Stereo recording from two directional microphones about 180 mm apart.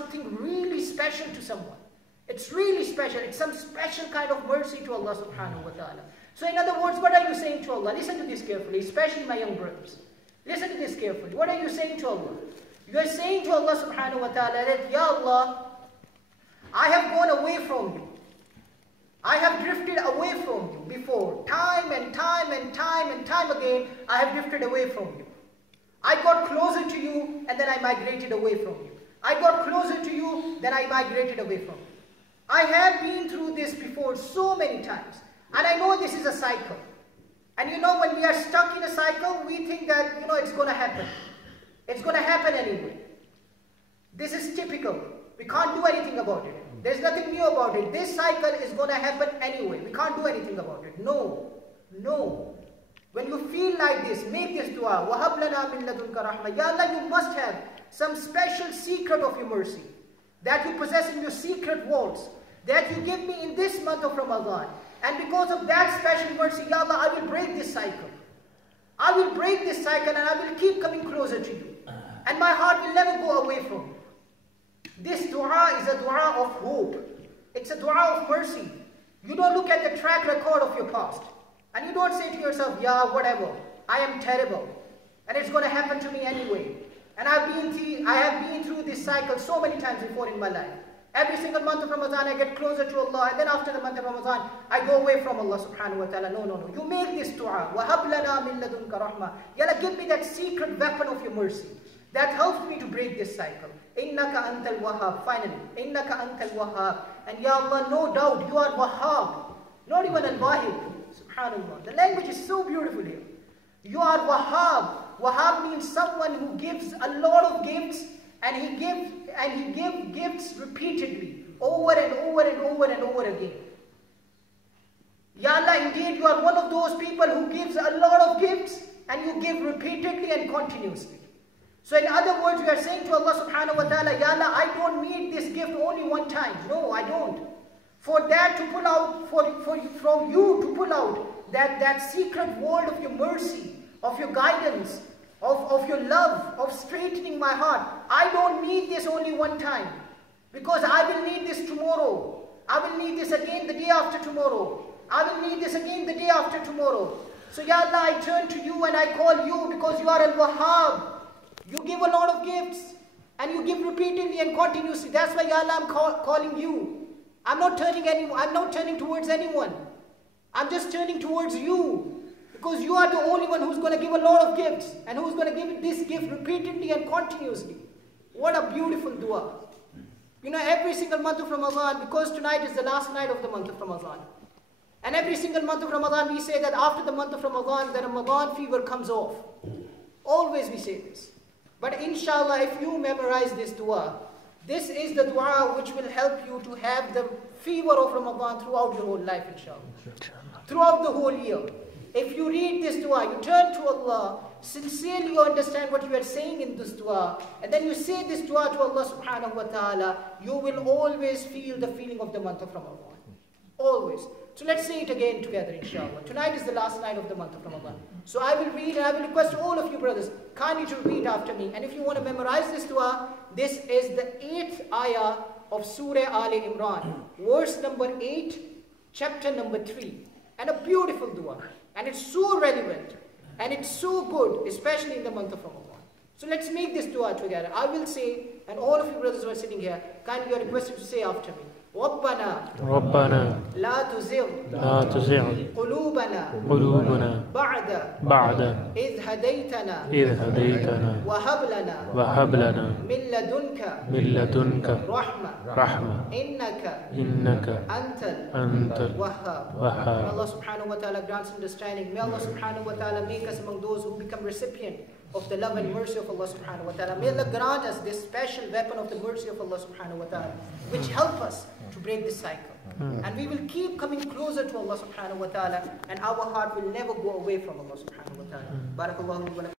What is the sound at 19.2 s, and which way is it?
A woman's voice, 20° right (ahead or behind).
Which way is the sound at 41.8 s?
15° right (ahead or behind).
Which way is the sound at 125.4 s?
15° right (ahead or behind).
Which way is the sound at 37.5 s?
15° right (ahead or behind).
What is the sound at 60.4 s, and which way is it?
A man's voice, 20° right (ahead or behind).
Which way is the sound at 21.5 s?
20° right (ahead or behind).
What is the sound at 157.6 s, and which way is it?
A woman's voice, 20° right (ahead or behind).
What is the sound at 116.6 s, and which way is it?
A man's voice, 15° right (ahead or behind).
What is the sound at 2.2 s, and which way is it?
A woman's voice, 15° right (ahead or behind).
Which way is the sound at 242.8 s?
25° left (ahead or behind).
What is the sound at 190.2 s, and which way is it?
Speech, centre (ahead or behind).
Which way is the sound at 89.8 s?
15° right (ahead or behind).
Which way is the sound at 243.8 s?
5° left (ahead or behind).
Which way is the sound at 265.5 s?
5° left (ahead or behind).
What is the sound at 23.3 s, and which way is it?
A woman's voice, 15° right (ahead or behind).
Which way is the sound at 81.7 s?
15° right (ahead or behind).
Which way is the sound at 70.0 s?
15° right (ahead or behind).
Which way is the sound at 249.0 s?
5° left (ahead or behind).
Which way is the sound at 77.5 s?
15° right (ahead or behind).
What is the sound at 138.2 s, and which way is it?
A man's voice, 15° right (ahead or behind).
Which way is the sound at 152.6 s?
20° right (ahead or behind).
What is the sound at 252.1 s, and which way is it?
A man's voice, 25° left (ahead or behind).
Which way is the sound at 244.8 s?
30° left (ahead or behind).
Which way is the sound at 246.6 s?
30° left (ahead or behind).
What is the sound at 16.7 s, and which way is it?
A man's voice, 20° right (ahead or behind).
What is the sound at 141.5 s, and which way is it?
A woman's voice, 15° right (ahead or behind).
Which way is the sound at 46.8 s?
15° right (ahead or behind).